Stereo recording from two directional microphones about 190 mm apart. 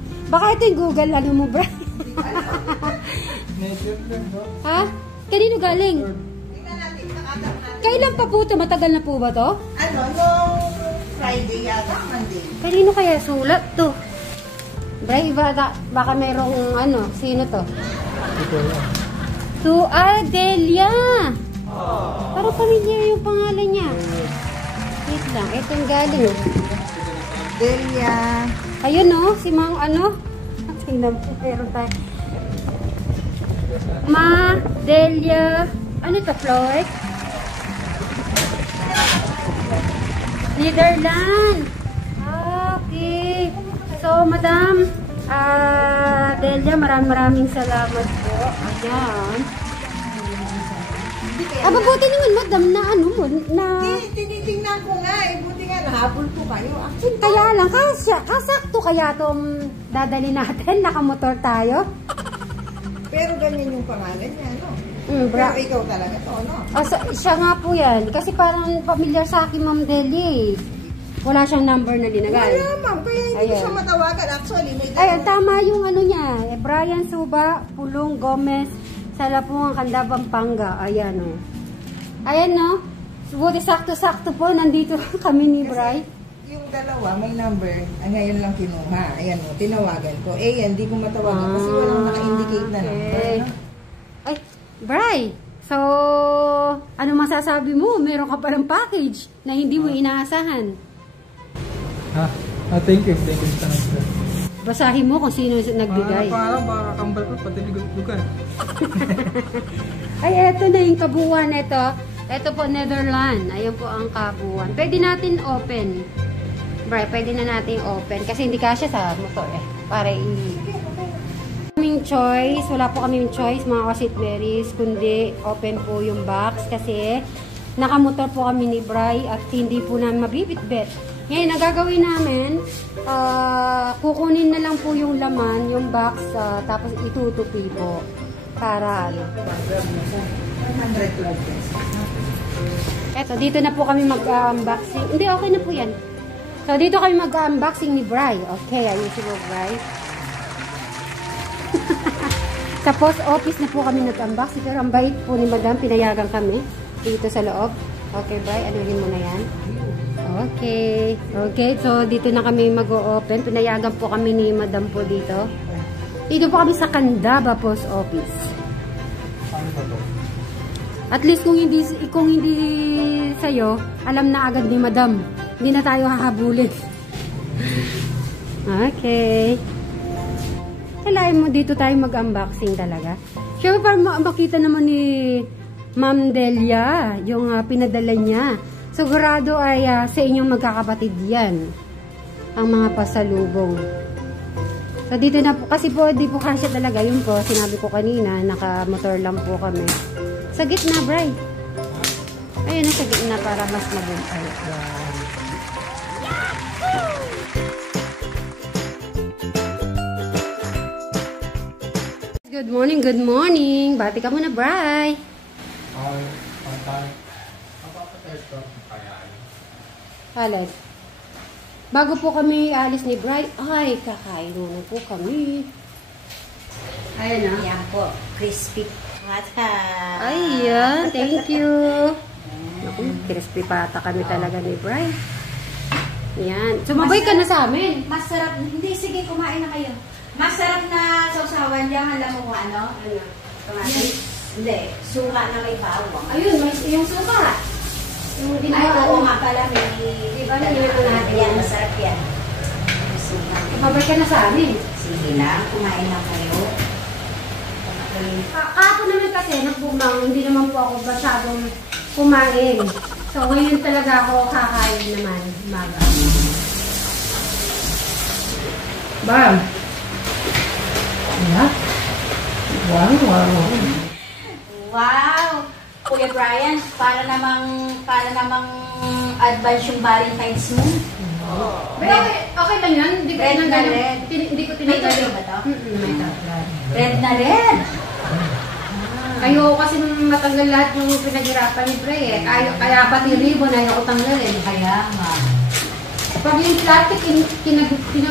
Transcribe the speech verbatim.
Baka ito yung Google ano mo, bro? Ha? Kanino galing? Tingnan natin, nakatap natin. Kailan pa po ito? Matagal na po ba to? Ano, yung Friday yata, Monday. Kanino kaya sulat to? Bray, baka, baka merong ano, sino to? To Adelia! Oh. Parang familiar yung pangalan niya. Wait lang, ito yung galing. Adelia. Ayun no, si Mang ano? Tingnan po, meron tayo. Ma, Delia. Ano to, Floyd? Netherlands. Okay. So, Madam uh, Delia, maraming maraming salamat po. Ayan. Ah, mabuti naman, Madam, na ano mo, na... Tinitingnan ko nga, eh, buti nga, nahabol po kayo. Actually, kaya lang, kasya, kasakto kaya itong dadali natin, nakamotor tayo. Pero ganyan yung pangalan niya, no? Mm, pero ikaw talaga to, no? Ah, so, siya nga po yan. Kasi parang familiar sa akin, Ma'am Delia. Wala siyang number na linagay. Wala, ma'am. Kaya hindi ko siya matawagan. Actually, may ayun, tama yung ano niya. Eh, Brian Suba, Pulong Gomez, Salapungan, Canda, Pampanga. Ayan, o. Oh. Ayan, no? Buti sakto-sakto po. Nandito kami ni Bri. Yung dalawa, may number. Ay, ngayon lang kinuha. Ayan, o. Tinawagan ko. Eh, hindi ko matawagan ah, kasi walang naka-indicate na number. Okay. Ay, Bri. So, ano masasabi mo? Meron ka palang package na hindi mo inaasahan. Ha? Ah, thank you. Thank you. Basahin mo kung sino nagbigay. Parang baka kambal pa, pati lugar. Ay, eto na yung kabuuan ito. Ito po, Netherlands. Ayan po ang kabuuan. Pwede natin open. Bri, pwede na natin open. Kasi hindi kasya sa motor eh. Para i... Kaming choice. Wala po kaming choice, mga kasitberries. Kundi open po yung box. Kasi nakamotor po kami ni Bri at hindi po namin mabibitbit. Ngayon, nagagawin namin, uh, kukunin na lang po yung laman, yung box, uh, tapos itutupi po. Para ano. Eto, dito na po kami mag-unboxing. Hindi, okay na po yan. So, dito kami mag-unboxing ni Bri. Okay, ayusin mo, Bri. Sa post office na po kami nag-unboxing. Pero ang bait po ni Madam, pinayagan kami dito sa loob. Okay, Bri, anuhin mo na yan. Okay. Okay, so dito na kami mag-o-open. Pinayagan po kami ni Madam po dito. Dito po kami sa Candaba Post Office. At least kung hindi kung hindi sa'yo, alam na agad ni Madam. Hindi na tayo hahabulin. Okay. Kailangan mo dito tayo mag-unboxing talaga. Siyempre para makita naman ni Ma'am Delia yung uh, pinadala niya. Sigurado ay uh, sa inyong magkakapatid yan. Ang mga pasalubong. So dito na po, kasi po di po kasya talaga. Yun po, sinabi ko kanina, naka-motor lang po kami. Sa gitna, Bri. Ayun na sa gitna para mas maging. Ayun. Good morning, good morning. Bati ka muna, Bri. Hi, hi. Alay. Bago po kami alis ni Bri, ay, kakain muna po kami. Ayan na. Yan po. Crispy pata. Ayan. Thank you. Naku, crispy pata kami talaga ni Bri. Yan. Sumabay ka na sa amin. Masarap. Hindi, sige, kumain na kayo. Masarap na sausawan diyan. Alam mo kung ano? Ano? Tomatis? Hindi. Suka na may bawang. Ayun, may, yung suka. Yung ay, oo nga pala. May... Diba na yun natin yan? Masarap yan. Suka. Sumabay ka na sa amin. Sige lang. Kumain na kayo. Kako naman kasi, nagbumang, hindi naman po ako masyadong kumain. So, ngayon talaga ako kakain naman. Maga. Bam! Yeah. Wow, wow. Wow! Kuya Brian, para namang, para namang advance yung Valentine's mo. Oh. Pero okay, okay lang yan. Hindi ko tinanggalan. Hindi ko tinanggalan. May ba ito? May taplan. Red na red. Ayaw kasi matanggal lahat yung pinaghirapan ni Bri eh. Kaya, kaya pati ribbon ayaw ko tanggalin. Kaya nga. Pag yung plastic,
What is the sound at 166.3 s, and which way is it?
Music, 20° left (ahead or behind).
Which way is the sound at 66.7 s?
15° left (ahead or behind).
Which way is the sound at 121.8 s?
Centre (ahead or behind).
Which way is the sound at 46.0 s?
10° right (ahead or behind).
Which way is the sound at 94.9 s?
5° left (ahead or behind).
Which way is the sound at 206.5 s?
Centre (ahead or behind).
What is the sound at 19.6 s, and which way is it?
A woman's voice, 10° left (ahead or behind).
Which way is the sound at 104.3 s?
35° left (ahead or behind).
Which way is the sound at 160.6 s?
5° left (ahead or behind).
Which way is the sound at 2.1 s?
15° left (ahead or behind).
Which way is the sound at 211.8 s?
Centre (ahead or behind).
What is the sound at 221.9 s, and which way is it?
A woman's voice, 20° left (ahead or behind).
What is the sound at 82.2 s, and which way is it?
A child's voice, 20° left (ahead or behind).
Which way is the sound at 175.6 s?
15° left (ahead or behind).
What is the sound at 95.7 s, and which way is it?
A woman's voice, 5° left (ahead or behind).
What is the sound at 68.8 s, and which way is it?
A woman's voice, 15° left (ahead or behind).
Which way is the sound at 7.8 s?
20° left (ahead or behind).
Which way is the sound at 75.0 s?
15° left (ahead or behind).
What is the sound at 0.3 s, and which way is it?
A woman's voice, 15° left (ahead or behind).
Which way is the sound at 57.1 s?
15° left (ahead or behind).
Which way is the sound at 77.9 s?
5° left (ahead or behind).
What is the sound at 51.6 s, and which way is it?
Speech, 20° left (ahead or behind).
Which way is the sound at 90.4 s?
50° right (ahead or behind).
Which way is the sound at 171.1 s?
20° left (ahead or behind).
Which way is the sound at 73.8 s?
20° right (ahead or behind).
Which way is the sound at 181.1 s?
10° left (ahead or behind).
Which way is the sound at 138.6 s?
10° left (ahead or behind).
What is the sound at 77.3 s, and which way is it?
A child's voice, 20° left (ahead or behind).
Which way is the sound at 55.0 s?
40° right (ahead or behind).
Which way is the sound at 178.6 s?
10° left (ahead or behind).